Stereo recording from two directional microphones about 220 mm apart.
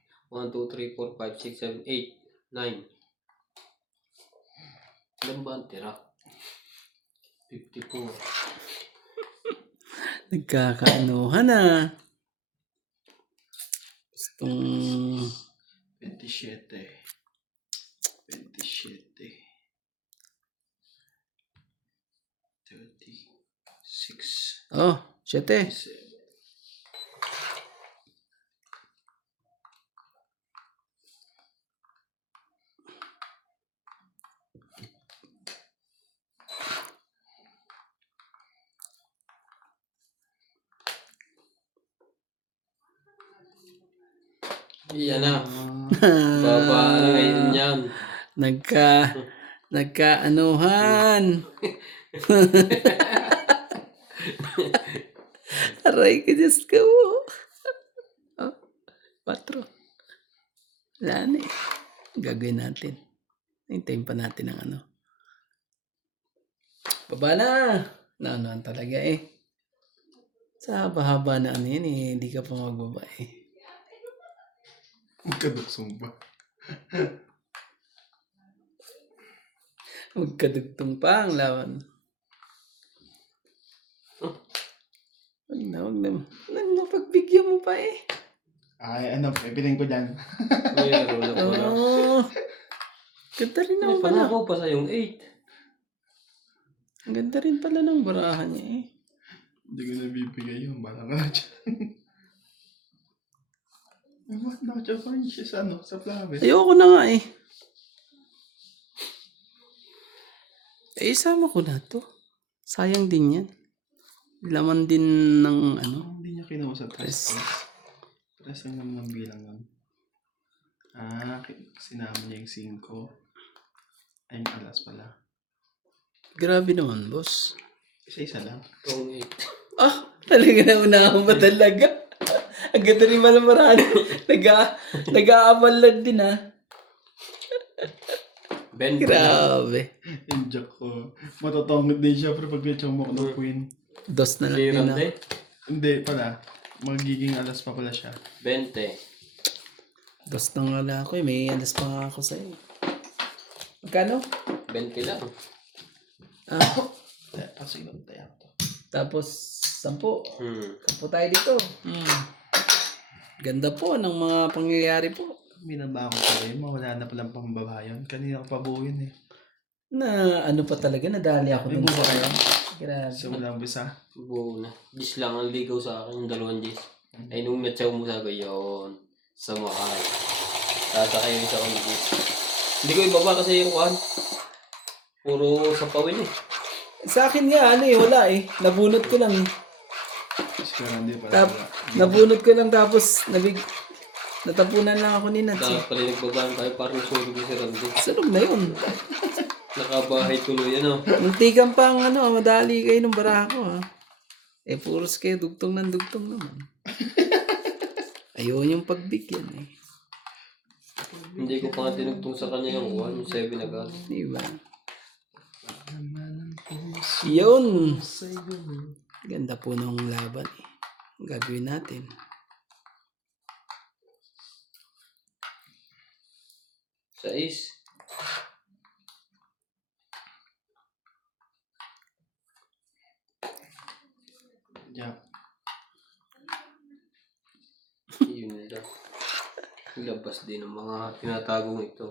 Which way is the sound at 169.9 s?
60° right (ahead or behind).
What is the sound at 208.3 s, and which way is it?
Speech, 35° right (ahead or behind).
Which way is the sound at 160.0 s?
55° right (ahead or behind).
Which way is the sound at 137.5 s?
55° right (ahead or behind).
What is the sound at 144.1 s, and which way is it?
Speech, 60° right (ahead or behind).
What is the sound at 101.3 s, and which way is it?
A man's voice, 45° left (ahead or behind).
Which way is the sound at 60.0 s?
60° right (ahead or behind).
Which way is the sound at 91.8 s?
55° right (ahead or behind).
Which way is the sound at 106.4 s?
60° right (ahead or behind).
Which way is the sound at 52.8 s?
50° right (ahead or behind).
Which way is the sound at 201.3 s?
40° right (ahead or behind).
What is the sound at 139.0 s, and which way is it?
Speech, 35° right (ahead or behind).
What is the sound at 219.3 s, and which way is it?
Speech, 30° right (ahead or behind).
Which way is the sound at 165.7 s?
45° left (ahead or behind).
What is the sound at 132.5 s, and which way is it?
Speech, 65° right (ahead or behind).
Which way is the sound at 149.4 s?
55° right (ahead or behind).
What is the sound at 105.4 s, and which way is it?
Speech, 45° left (ahead or behind).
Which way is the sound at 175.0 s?
10° right (ahead or behind).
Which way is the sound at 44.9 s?
5° right (ahead or behind).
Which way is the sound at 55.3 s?
35° right (ahead or behind).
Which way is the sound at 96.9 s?
65° right (ahead or behind).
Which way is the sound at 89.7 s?
40° left (ahead or behind).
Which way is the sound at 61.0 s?
60° right (ahead or behind).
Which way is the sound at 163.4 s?
45° right (ahead or behind).